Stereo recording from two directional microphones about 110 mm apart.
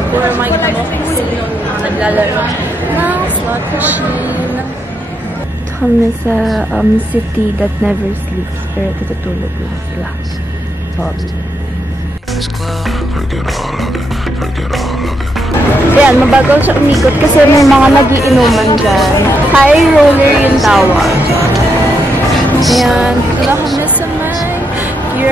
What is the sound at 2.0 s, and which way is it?
Speech, 15° right (ahead or behind).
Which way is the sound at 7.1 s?
15° right (ahead or behind).